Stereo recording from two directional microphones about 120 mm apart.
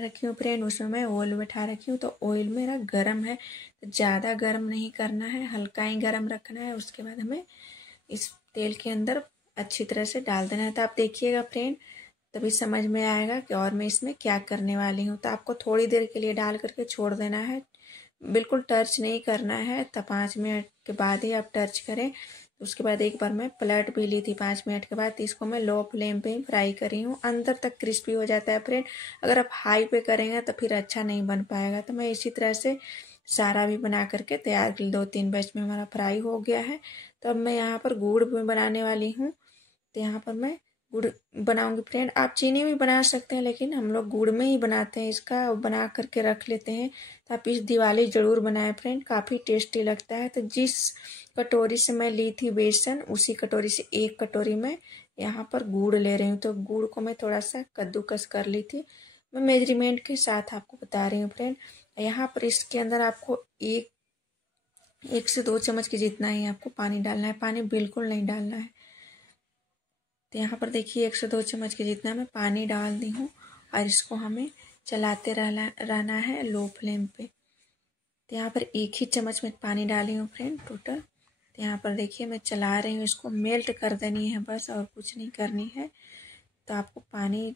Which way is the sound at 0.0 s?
30° left (ahead or behind).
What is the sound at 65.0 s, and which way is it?
Speech, 30° left (ahead or behind).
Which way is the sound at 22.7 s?
30° left (ahead or behind).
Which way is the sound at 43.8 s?
30° left (ahead or behind).